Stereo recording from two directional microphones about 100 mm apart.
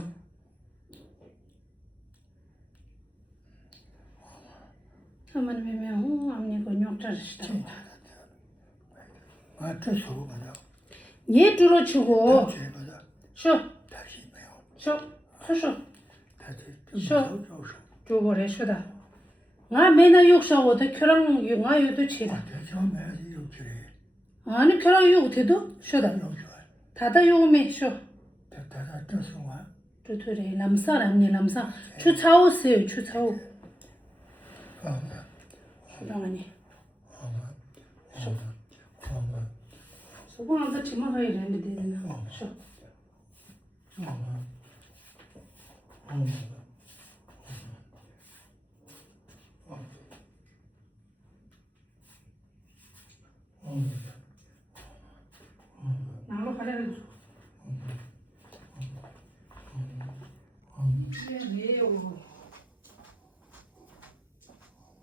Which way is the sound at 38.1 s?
15° left (ahead or behind).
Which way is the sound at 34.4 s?
15° left (ahead or behind).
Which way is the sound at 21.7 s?
15° left (ahead or behind).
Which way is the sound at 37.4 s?
15° right (ahead or behind).